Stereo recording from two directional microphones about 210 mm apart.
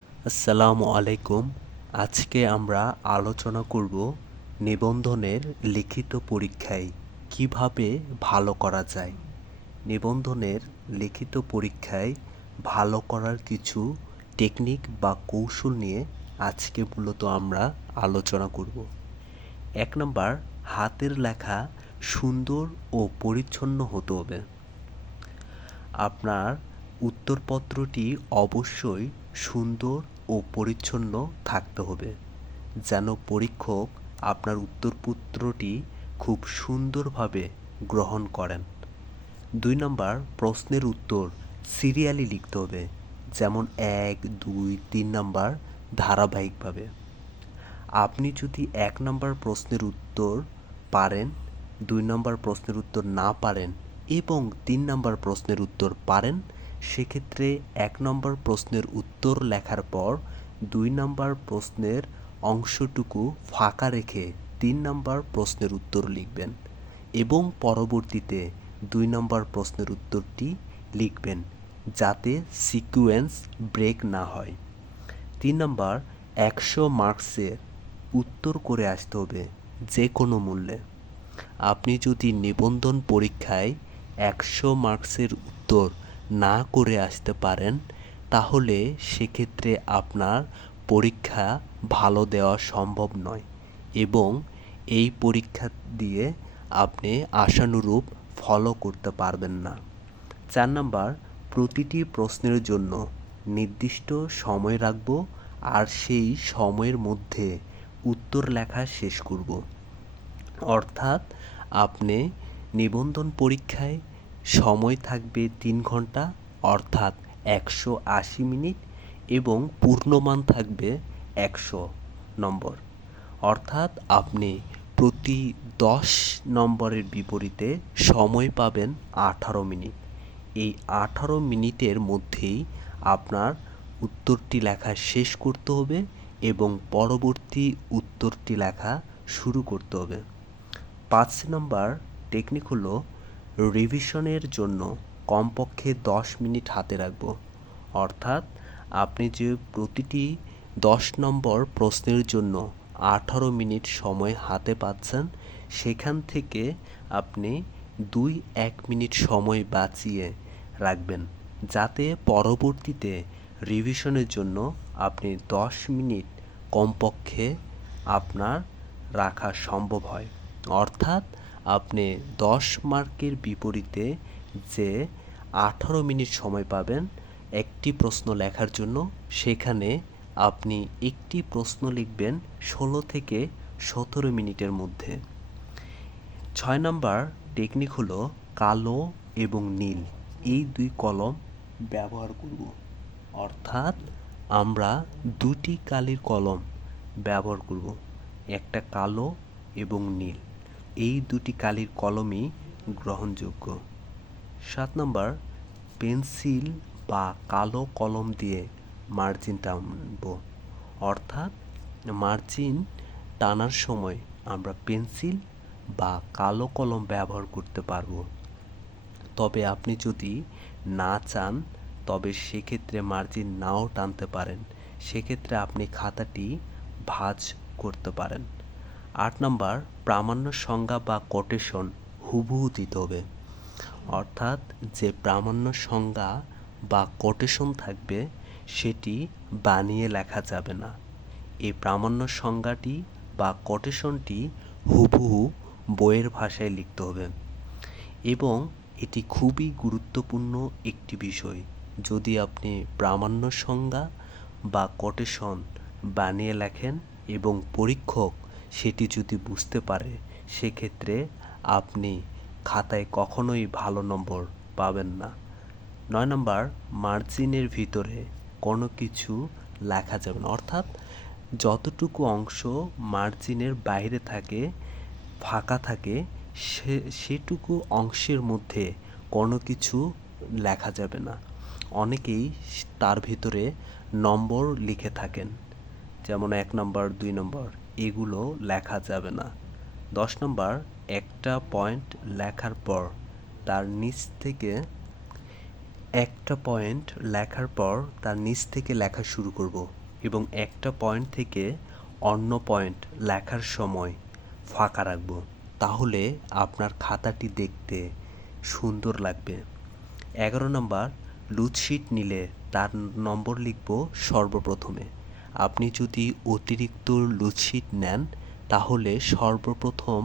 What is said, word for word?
আসসালামু আলাইকুম। আজকে আমরা আলোচনা করব নিবন্ধনের লিখিত পরীক্ষায় কিভাবে ভালো করা যায়। নিবন্ধনের লিখিত পরীক্ষায় ভালো করার কিছু টেকনিক বা কৌশল নিয়ে আজকে মূলত আমরা আলোচনা করব। এক নম্বর, হাতের লেখা সুন্দর ও পরিচ্ছন্ন হতে হবে। আপনার উত্তরপত্রটি অবশ্যই সুন্দর ও পরিচ্ছন্ন থাকতে হবে, যেন পরীক্ষক আপনার উত্তরপত্রটি খুব সুন্দরভাবে গ্রহণ করেন। দুই নম্বর, প্রশ্নের উত্তর সিরিয়ালি লিখতে হবে, যেমন এক দুই তিন নম্বর ধারাবাহিকভাবে। আপনি যদি এক নম্বর প্রশ্নের উত্তর পারেন, দুই নম্বর প্রশ্নের উত্তর না পারেন এবং তিন নম্বর প্রশ্নের উত্তর পারেন, সেক্ষেত্রে এক নম্বর প্রশ্নের উত্তর লেখার পর দুই নম্বর প্রশ্নের অংশটুকু ফাঁকা রেখে তিন নম্বর প্রশ্নের উত্তর লিখবেন এবং পরবর্তীতে দুই নম্বর প্রশ্নের উত্তরটি লিখবেন, যাতে সিকোয়েন্স ব্রেক না হয়। তিন নম্বর, একশো মার্কসের উত্তর করে আসতে হবে যে কোনো মূল্যে। আপনি যদি নিবন্ধন পরীক্ষায় একশো মার্কসের উত্তর না করে আসতে পারেন, তাহলে সেক্ষেত্রে আপনার পরীক্ষা ভালো দেওয়া সম্ভব নয় এবং এই পরীক্ষা দিয়ে আপনি আশানুরূপ ফলো করতে পারবেন না। চার নম্বর, প্রতিটি প্রশ্নের জন্য নির্দিষ্ট সময় রাখব আর সেই সময়ের মধ্যে উত্তর লেখা শেষ করব। অর্থাৎ আপনি নিবন্ধন পরীক্ষায় সময় থাকবে তিন ঘন্টা, অর্থাৎ একশো আশি মিনিট এবং পূর্ণমান থাকবে একশো নম্বর। অর্থাৎ আপনি প্রতি দশ নম্বরের বিপরীতে সময় পাবেন আঠারো মিনিট। এই আঠারো মিনিটের মধ্যেই আপনার উত্তরটি লেখা শেষ করতে হবে এবং পরবর্তী উত্তরটি লেখা শুরু করতে হবে। পাঁচ নম্বর টেকনিক হলো রিভিশনের জন্য কমপক্ষে দশ মিনিট হাতে রাখব। অর্থাৎ আপনি যে প্রতিটি দশ নম্বর প্রশ্নের জন্য আঠারো মিনিট সময় হাতে পাচ্ছেন, সেখান থেকে আপনি দুই এক মিনিট সময় বাঁচিয়ে রাখবেন, যাতে পরবর্তীতে রিভিশনের জন্য আপনি দশ মিনিট কমপক্ষে আপনার রাখা সম্ভব হয়। অর্থাৎ আপনি দশ মার্কের বিপরীতে যে আঠারো মিনিট সময় পাবেন একটি প্রশ্ন লেখার জন্য, সেখানে আপনি একটি প্রশ্ন লিখবেন ষোলো থেকে সতেরো মিনিটের মধ্যে। ছয় নম্বর টেকনিক হলো কালো এবং নীল এই দুই কলম ব্যবহার করব। অর্থাৎ আমরা দুটি কালির কলম ব্যবহার করব, একটা কালো এবং নীল, এই দুটি কালির কলমই গ্রহণযোগ্য। সাত নম্বর পেন্সিল বা কালো কলম দিয়ে মার্জিন টানব। অর্থাৎ মার্জিন টানার সময় আমরা পেন্সিল বা কালো কলম ব্যবহার করতে পারব। তবে আপনি যদি না চান তবে সেক্ষেত্রে মার্জিন নাও টানতে পারেন, সেক্ষেত্রে আপনি খাতাটি ভাঁজ করতে পারেন। আট নম্বর প্রামাণ্য সংজ্ঞা বা কোটেশন হুবহু দিতে হবে। অর্থাৎ যে প্রামাণ্য সংজ্ঞা বা কোটেশন থাকবে সেটি বানিয়ে লেখা যাবে না। এই প্রামাণ্য সংজ্ঞাটি বা কোটেশনটি হুবহু বইয়ের ভাষায় লিখতে হবে এবং এটি খুবই গুরুত্বপূর্ণ একটি বিষয়। যদি আপনি প্রামাণ্য সংজ্ঞা বা কোটেশন বানিয়ে লেখেন এবং পরীক্ষক সেটি যদি বুঝতে পারে, সেক্ষেত্রে আপনি খাতায় কখনোই ভালো নম্বর পাবেন না। নয় নম্বর মার্জিনের ভিতরে কোনো কিছু লেখা যাবে না। অর্থাৎ যতটুকু অংশ মার্জিনের বাইরে থাকে, ফাঁকা থাকে, সে সেটুকু অংশের মধ্যে কোনো কিছু লেখা যাবে না। অনেকেই তার ভিতরে নম্বর লিখে থাকেন, যেমন এক নম্বর, দুই নম্বর, এগুলো লেখা যাবে না। দশ নম্বর একটা পয়েন্ট লেখার পর তার নিচ থেকে একটা পয়েন্ট লেখার পর তার নিচ থেকে লেখা শুরু করব এবং একটা পয়েন্ট থেকে অন্য পয়েন্ট লেখার সময় ফাঁকা রাখব। তাহলে আপনার খাতাটি দেখতে সুন্দর লাগবে। এগারো নম্বর লুজশিট নিলে তার নম্বর লিখব সর্বপ্রথমে। আপনি যদি অতিরিক্ত লুজশিট নেন তাহলে সর্বপ্রথম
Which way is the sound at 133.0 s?
15° right (ahead or behind).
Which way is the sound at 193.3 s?
30° left (ahead or behind).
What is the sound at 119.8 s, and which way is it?
Speech, 35° right (ahead or behind).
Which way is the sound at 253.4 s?
45° right (ahead or behind).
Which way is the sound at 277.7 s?
20° right (ahead or behind).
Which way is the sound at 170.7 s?
25° right (ahead or behind).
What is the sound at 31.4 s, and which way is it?
Speech, 15° right (ahead or behind).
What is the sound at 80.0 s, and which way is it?
Speech, 30° right (ahead or behind).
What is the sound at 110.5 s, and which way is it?
Speech, 5° right (ahead or behind).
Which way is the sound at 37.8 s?
15° right (ahead or behind).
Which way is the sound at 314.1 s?
25° right (ahead or behind).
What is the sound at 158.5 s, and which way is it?
Speech, 25° right (ahead or behind).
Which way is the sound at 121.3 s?
10° right (ahead or behind).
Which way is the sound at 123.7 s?
25° right (ahead or behind).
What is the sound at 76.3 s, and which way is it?
Speech, 20° right (ahead or behind).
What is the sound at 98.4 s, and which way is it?
Speech, 20° right (ahead or behind).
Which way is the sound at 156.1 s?
Centre (ahead or behind).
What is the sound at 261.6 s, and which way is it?
Speech, 25° right (ahead or behind).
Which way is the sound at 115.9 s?
25° right (ahead or behind).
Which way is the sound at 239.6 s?
20° right (ahead or behind).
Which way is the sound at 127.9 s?
35° right (ahead or behind).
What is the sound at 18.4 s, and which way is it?
Speech, 15° right (ahead or behind).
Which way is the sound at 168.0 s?
10° right (ahead or behind).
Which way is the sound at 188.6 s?
10° right (ahead or behind).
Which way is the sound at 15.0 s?
15° right (ahead or behind).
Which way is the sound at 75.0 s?
Centre (ahead or behind).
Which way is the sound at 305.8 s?
25° right (ahead or behind).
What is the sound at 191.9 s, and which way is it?
Speech, 25° left (ahead or behind).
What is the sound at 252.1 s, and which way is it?
Speech, 25° right (ahead or behind).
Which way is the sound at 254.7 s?
Centre (ahead or behind).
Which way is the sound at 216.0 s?
25° right (ahead or behind).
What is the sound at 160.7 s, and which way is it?
Speech, 10° right (ahead or behind).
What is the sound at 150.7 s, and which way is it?
Speech, 35° right (ahead or behind).